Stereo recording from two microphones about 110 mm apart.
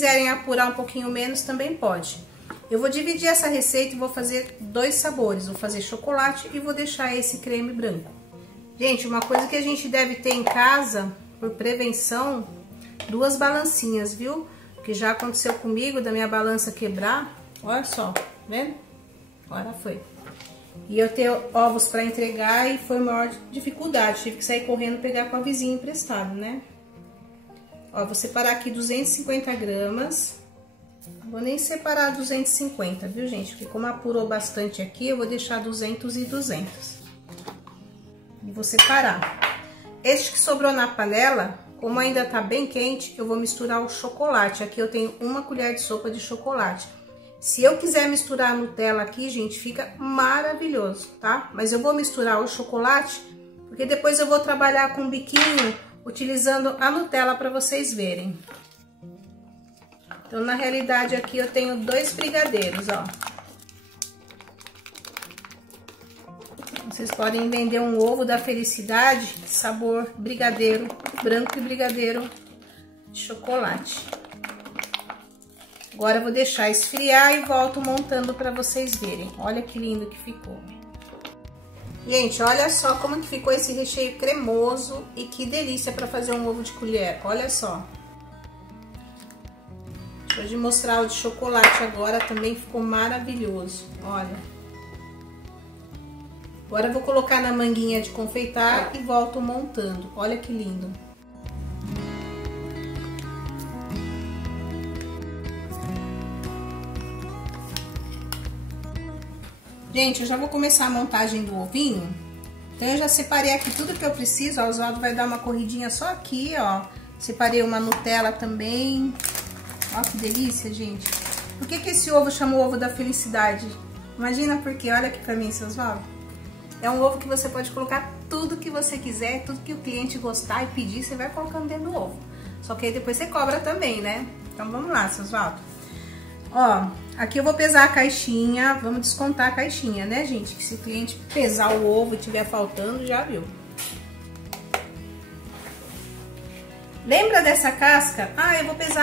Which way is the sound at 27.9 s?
90° left.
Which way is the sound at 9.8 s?
15° left (ahead or behind).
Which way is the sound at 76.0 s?
15° left (ahead or behind).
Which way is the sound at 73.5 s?
20° left (ahead or behind).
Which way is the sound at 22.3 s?
50° left (ahead or behind).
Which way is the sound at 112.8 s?
60° left (ahead or behind).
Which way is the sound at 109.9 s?
60° left (ahead or behind).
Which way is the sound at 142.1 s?
90° left.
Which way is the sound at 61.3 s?
15° left (ahead or behind).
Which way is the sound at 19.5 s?
55° left (ahead or behind).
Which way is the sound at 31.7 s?
35° left (ahead or behind).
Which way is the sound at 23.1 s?
70° left (ahead or behind).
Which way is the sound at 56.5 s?
15° left (ahead or behind).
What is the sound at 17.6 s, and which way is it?
Speech, 60° left (ahead or behind).